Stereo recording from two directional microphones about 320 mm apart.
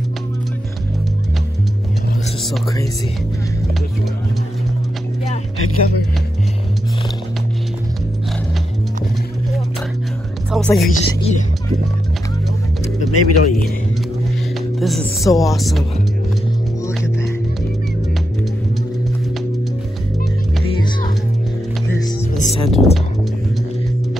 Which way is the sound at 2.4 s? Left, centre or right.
Centre.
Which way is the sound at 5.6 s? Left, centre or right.
Left.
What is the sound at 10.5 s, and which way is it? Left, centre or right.
Speech, centre.